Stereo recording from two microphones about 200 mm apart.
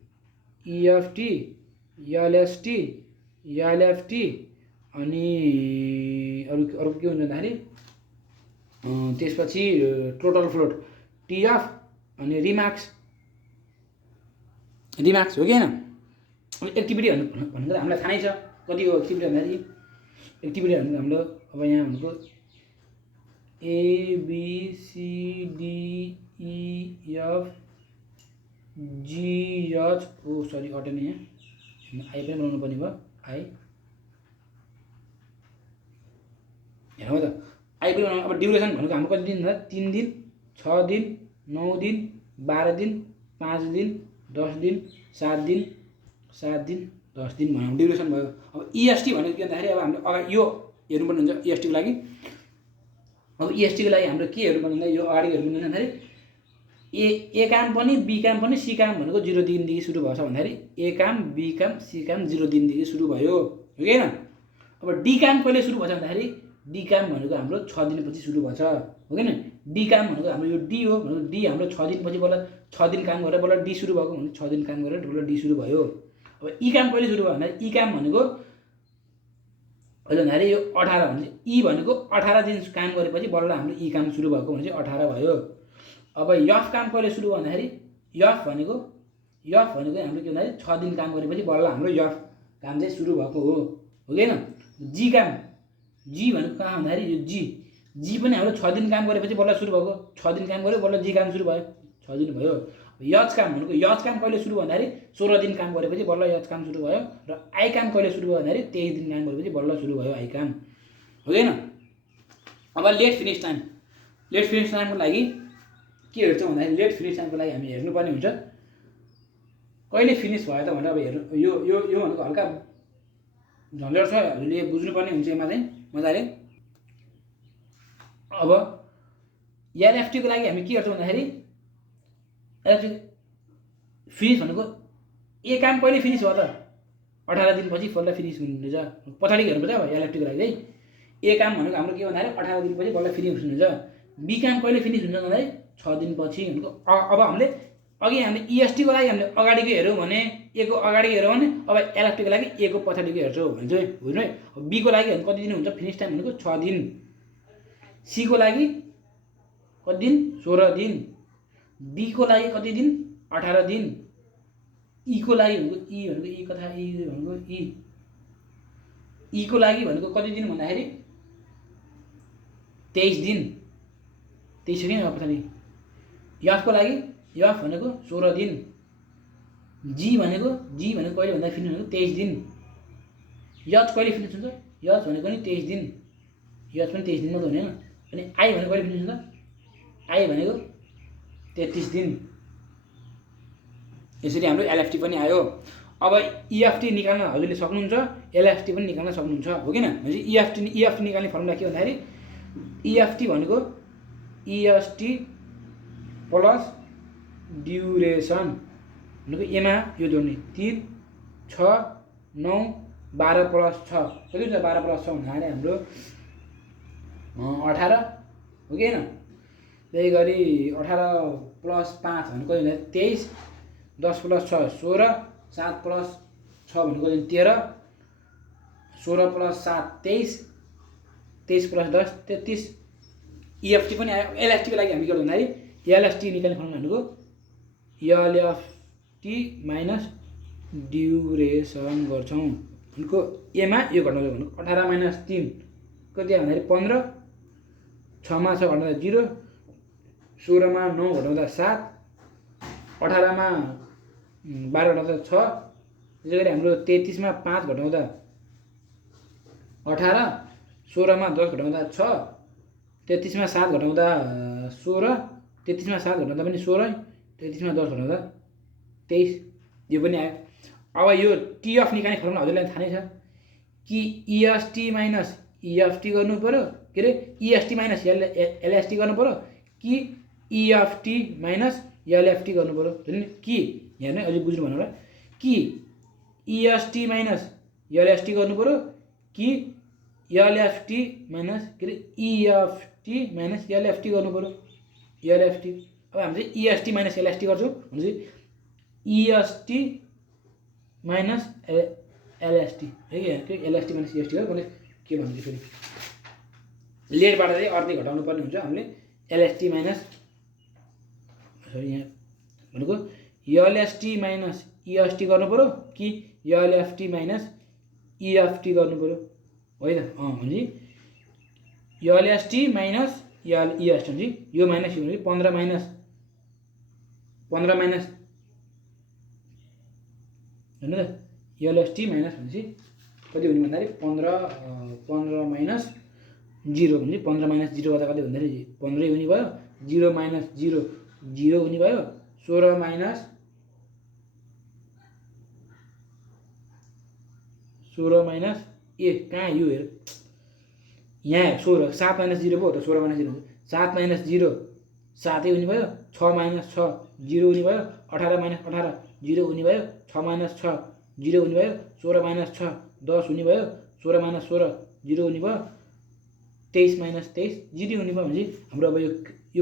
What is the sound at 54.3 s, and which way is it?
Speech, 45° right (ahead or behind).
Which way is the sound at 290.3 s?
40° right (ahead or behind).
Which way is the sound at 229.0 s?
50° right (ahead or behind).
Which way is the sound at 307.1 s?
40° right (ahead or behind).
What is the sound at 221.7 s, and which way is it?
Speech, 50° right (ahead or behind).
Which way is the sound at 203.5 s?
40° right (ahead or behind).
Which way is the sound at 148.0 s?
40° right (ahead or behind).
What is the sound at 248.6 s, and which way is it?
Speech, 45° right (ahead or behind).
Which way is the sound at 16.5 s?
30° right (ahead or behind).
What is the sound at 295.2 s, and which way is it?
Speech, 40° right (ahead or behind).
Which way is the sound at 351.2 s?
45° right (ahead or behind).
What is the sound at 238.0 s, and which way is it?
Speech, 40° right (ahead or behind).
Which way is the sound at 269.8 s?
40° right (ahead or behind).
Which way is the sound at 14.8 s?
25° right (ahead or behind).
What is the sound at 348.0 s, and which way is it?
Speech, 40° right (ahead or behind).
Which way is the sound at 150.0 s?
40° right (ahead or behind).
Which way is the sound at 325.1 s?
45° right (ahead or behind).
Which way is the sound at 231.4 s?
40° right (ahead or behind).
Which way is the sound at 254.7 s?
45° right (ahead or behind).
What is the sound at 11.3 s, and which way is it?
Mantra, 40° right (ahead or behind).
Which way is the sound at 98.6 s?
35° right (ahead or behind).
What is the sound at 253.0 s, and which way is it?
Speech, 50° right (ahead or behind).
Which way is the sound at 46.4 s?
40° right (ahead or behind).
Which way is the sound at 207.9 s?
40° right (ahead or behind).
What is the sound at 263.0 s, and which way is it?
Speech, 40° right (ahead or behind).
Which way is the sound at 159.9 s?
40° right (ahead or behind).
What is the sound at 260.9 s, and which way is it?
A man's voice, 45° right (ahead or behind).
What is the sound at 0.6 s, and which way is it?
Speech, 45° right (ahead or behind).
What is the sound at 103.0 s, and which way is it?
A man's voice, 40° right (ahead or behind).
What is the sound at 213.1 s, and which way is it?
Speech, 40° right (ahead or behind).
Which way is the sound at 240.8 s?
35° right (ahead or behind).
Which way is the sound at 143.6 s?
40° right (ahead or behind).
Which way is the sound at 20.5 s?
40° right (ahead or behind).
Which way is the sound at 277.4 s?
45° right (ahead or behind).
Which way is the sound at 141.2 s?
40° right (ahead or behind).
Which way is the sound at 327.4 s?
45° right (ahead or behind).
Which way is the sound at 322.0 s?
35° right (ahead or behind).